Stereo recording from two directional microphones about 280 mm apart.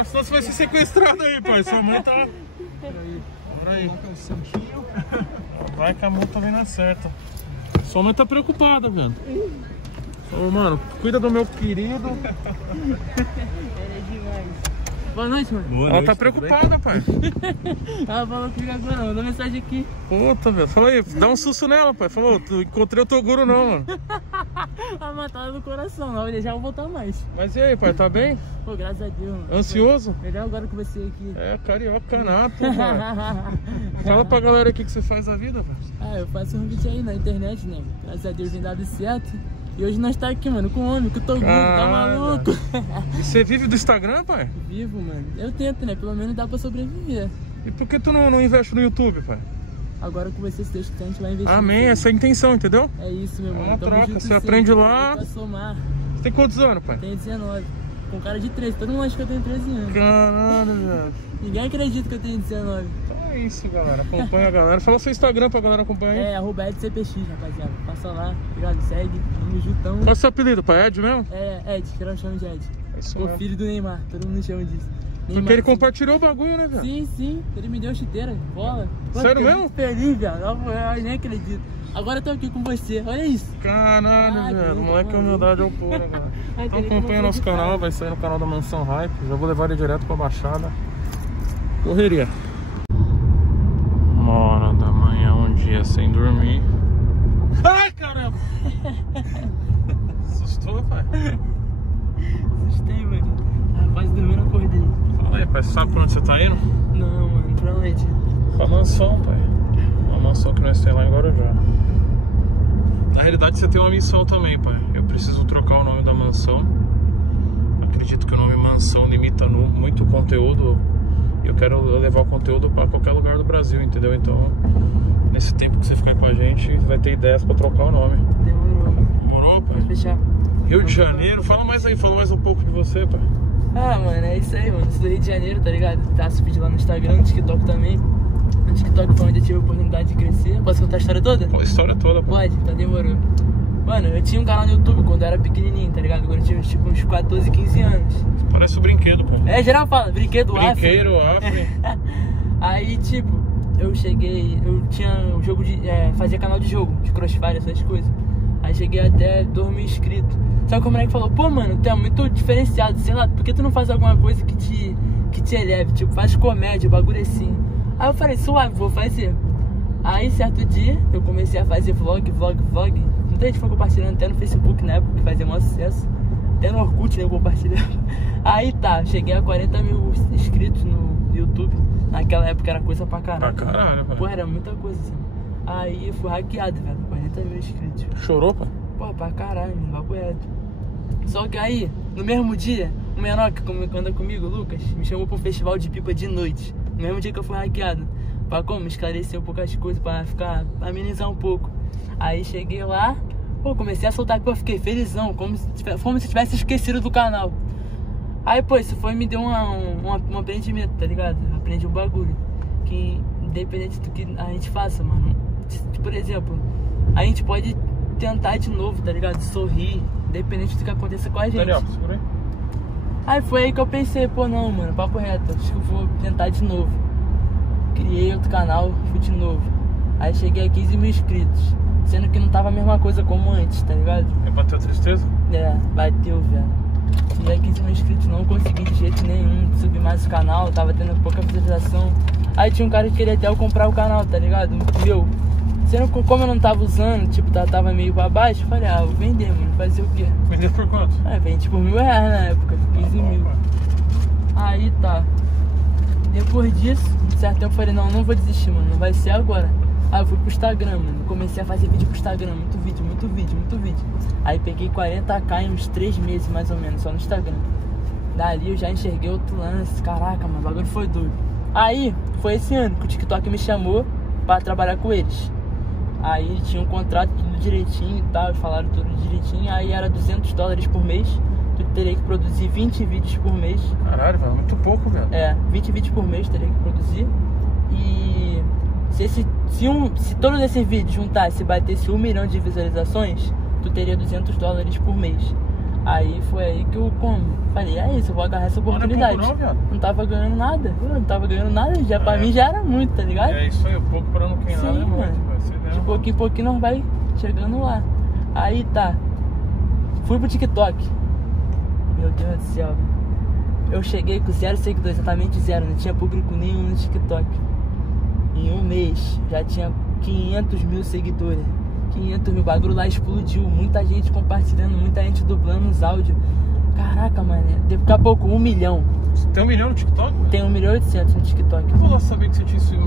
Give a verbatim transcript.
Só se vai ser sequestrado aí, pai. Sua mãe tá... Peraí. Peraí. Coloca o santinho. Vai que a multa vem na certa. Sua mãe tá preocupada, velho. Ô, mano, cuida do meu querido. É demais. Boa noite, mano. Boa Ela noite, tá preocupada, pai. Ela falou comigo agora, mandou mensagem aqui. Puta, velho. Fala aí, dá um susto nela, pai. Falou, encontrei o Toguro não, mano. A matada no coração, não vai deixar eu voltar mais. Mas e aí, pai, tá bem? Pô, graças a Deus, mano. Ansioso? Melhor agora que você aqui. É, carioca nato, pai. Fala pra galera aqui que você faz a vida, pai. Ah, eu faço um vídeo aí na internet, né? Graças a Deus tem dado certo. E hoje nós tá aqui, mano, com o homem, com o Toguro, tá maluco? E você vive do Instagram, pai? Vivo, mano. Eu tento, né? Pelo menos dá pra sobreviver. E por que tu não, não investe no YouTube, pai? Agora com você, se Deus quiser, a gente vai investir. Amém, essa é a intenção, entendeu? É isso, meu mano. É uma Tamo troca, você sempre. aprende lá. Pra somar. Você tem quantos anos, pai? Tenho dezenove. Com cara de treze, todo mundo acha que eu tenho treze anos. Caralho, velho. Ninguém acredita que eu tenho dezenove. Então é isso, galera. Acompanha a galera. Fala seu Instagram pra galera acompanhar aí. É, arroba Ed C P X, rapaziada. Passa lá, obrigado, segue. Tamo juntão. Qual é o seu apelido, pai? Ed mesmo? É, Ed, que eu chamo de Ed. É isso mesmo. O filho do Neymar, todo mundo chama disso. Neymar, porque ele sim. compartilhou o bagulho, né, velho? Sim, sim. Ele me deu chuteira, bola. Sério mesmo? Muito feliz, velho. Eu nem acredito. Agora eu tô aqui com você, olha isso. Caralho, ah, velho. O moleque é humildade ao puro, velho. Então acompanha nosso canal, vai sair no canal da Mansão Hype. Já vou levar ele direto pra Baixada. Correria. Uma hora da manhã, um dia sem dormir. Ai, caramba! Assustou, pai? Assustei, mano. Quase dormi na corrida aí. Fala aí, pai. Sabe pra onde você tá indo? Não, mano. Pra onde? Pra Mansão, pai. Uma mansão que nós temos lá em Guarujá. Na realidade você tem uma missão também, pai. Eu preciso trocar o nome da mansão. Acredito que o nome mansão limita no, muito o conteúdo. E eu quero levar o conteúdo para qualquer lugar do Brasil, entendeu? Então, nesse tempo que você ficar com a gente, vai ter ideias para trocar o nome. Demorou. Demorou, pai? Pode fechar. Rio de Janeiro. Fala mais aí, fala mais um pouco de você, pai. Ah, mano, é isso aí, mano. Sou do Rio de Janeiro, tá ligado? Tá esse vídeo lá no Instagram, no TikTok também. No TikTok foi onde eu tive a oportunidade de crescer. Posso contar a história toda? A história toda, pô. Pode, tá, demorou. Mano, eu tinha um canal no YouTube quando eu era pequenininho, tá ligado? Quando eu tinha tipo uns quatorze, quinze anos. Parece um brinquedo, pô. É, geral fala, brinquedo afro. Brinquedo afro. Aí, tipo, eu cheguei, eu tinha um jogo de, é, fazia canal de jogo, de Crossfire, essas coisas. Aí cheguei até dois mil inscritos. Só que o moleque falou, pô, mano, tu é muito diferenciado, sei lá, por que tu não faz alguma coisa que te, que te eleve? Tipo, faz comédia, bagulho assim. Aí eu falei, suave, vou fazer. Aí, certo dia, eu comecei a fazer vlog, vlog, vlog. Muita gente foi compartilhando até no Facebook, na época, que fazia maior sucesso. Até no Orkut, né, eu compartilhava. Aí tá, cheguei a quarenta mil inscritos no YouTube. Naquela época era coisa pra caralho. Pra caralho, Pô, era muita coisa assim. Aí eu fui hackeado, velho. quarenta mil inscritos. Chorou, pô? Pô, pra caralho, mano. Papo reto. Só que aí, no mesmo dia, o menor que anda comigo, o Lucas, me chamou pra um festival de pipa de noite. No mesmo dia que eu fui hackeado. Pra como? Esclarecer um pouco as coisas, pra ficar, pra amenizar um pouco. Aí cheguei lá, pô, comecei a soltar pipa, fiquei felizão, como se, como se tivesse esquecido do canal. Aí, pô, isso foi, me deu uma, uma, um aprendimento, tá ligado? Eu aprendi um bagulho. Que, independente do que a gente faça, mano. Por exemplo, a gente pode tentar de novo, tá ligado? Sorrir, independente do que aconteça com a gente. Daniel, segura aí. Aí foi aí que eu pensei, pô, não, mano, papo reto, acho que eu vou tentar de novo. Criei outro canal, fui de novo. Aí cheguei a quinze mil inscritos. Sendo que não tava a mesma coisa como antes, tá ligado? E bateu tristeza? É, bateu, velho. Cheguei a quinze mil inscritos, não consegui de jeito nenhum subir mais o canal, tava tendo pouca visualização. Aí tinha um cara que queria até eu comprar o canal, tá ligado? Meu, sendo que como eu não tava usando, tipo, tava meio pra baixo, falei, ah, vou vender, mano, fazer o quê? Vender por quanto? É, vendi por mil reais na época, quinze mil. Aí tá. Depois disso, de certo tempo eu falei, não, não vou desistir, mano, não vai ser agora. Aí eu fui pro Instagram, mano, comecei a fazer vídeo pro Instagram, muito vídeo, muito vídeo, muito vídeo. Aí peguei quarenta k em uns três meses, mais ou menos, só no Instagram. Dali eu já enxerguei outro lance, caraca, mano, o bagulho foi doido. Aí, foi esse ano que o TikTok me chamou pra trabalhar com eles. Aí tinha um contrato tudo direitinho e tal, falaram tudo direitinho. Aí era duzentos dólares por mês. Tu teria que produzir vinte vídeos por mês. Caralho, velho, muito pouco, velho. É, vinte vídeos por mês teria que produzir. E se, esse, se, um, se todos esses vídeos juntasse e batesse um milhão de visualizações, tu teria duzentos dólares por mês. Aí foi aí que eu como, falei, é isso, eu vou agarrar essa oportunidade. Não, é pouco não, não tava ganhando nada, eu não tava ganhando nada, já é. Pra mim já era muito, tá ligado? É isso aí, o pouco pra não quem nada é muito, de pouquinho em pouquinho nós vai chegando lá. Aí tá, fui pro TikTok, meu Deus do céu, eu cheguei com zero seguidores, exatamente zero, não tinha público nenhum no TikTok. Em um mês já tinha quinhentos mil seguidores. quinhentos mil, bagulho lá explodiu, muita gente compartilhando, muita gente dublando os áudios. Caraca, mano, daqui a pouco um milhão. Você tem um milhão no TikTok? Tem um milhão e oitocentos no TikTok. Eu vou lá saber que você tinha isso.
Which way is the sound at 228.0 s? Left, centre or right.
Centre.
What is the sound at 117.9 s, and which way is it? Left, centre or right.
Speech, right.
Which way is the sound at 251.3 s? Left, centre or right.
Centre.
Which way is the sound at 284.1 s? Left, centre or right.
Left.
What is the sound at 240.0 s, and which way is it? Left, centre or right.
Speech, centre.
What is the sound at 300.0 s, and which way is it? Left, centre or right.
Speech, centre.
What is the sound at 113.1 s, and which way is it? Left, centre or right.
Speech, right.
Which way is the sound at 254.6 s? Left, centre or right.
Centre.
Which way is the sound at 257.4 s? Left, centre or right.
Centre.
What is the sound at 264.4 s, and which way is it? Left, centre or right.
Speech, centre.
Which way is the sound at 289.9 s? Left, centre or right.
Centre.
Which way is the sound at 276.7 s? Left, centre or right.
Centre.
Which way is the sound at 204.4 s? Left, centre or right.
Centre.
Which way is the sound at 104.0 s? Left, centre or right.
Centre.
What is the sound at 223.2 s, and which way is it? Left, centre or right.
Speech, centre.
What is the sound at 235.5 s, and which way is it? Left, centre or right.
Speech, centre.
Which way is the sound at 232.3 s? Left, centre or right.
Centre.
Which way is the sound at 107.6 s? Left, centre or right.
Centre.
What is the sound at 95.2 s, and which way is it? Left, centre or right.
Vehicle, centre.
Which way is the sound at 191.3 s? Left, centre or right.
Centre.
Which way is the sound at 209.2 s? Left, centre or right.
Centre.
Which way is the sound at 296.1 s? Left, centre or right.
Centre.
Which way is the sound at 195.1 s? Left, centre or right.
Centre.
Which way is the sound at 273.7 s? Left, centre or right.
Centre.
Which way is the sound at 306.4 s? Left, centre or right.
Centre.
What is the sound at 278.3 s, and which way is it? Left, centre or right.
Speech, centre.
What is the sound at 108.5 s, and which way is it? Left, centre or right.
Speech, centre.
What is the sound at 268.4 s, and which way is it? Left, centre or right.
Speech, centre.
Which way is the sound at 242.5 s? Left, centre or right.
Centre.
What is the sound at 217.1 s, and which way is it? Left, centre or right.
Speech, centre.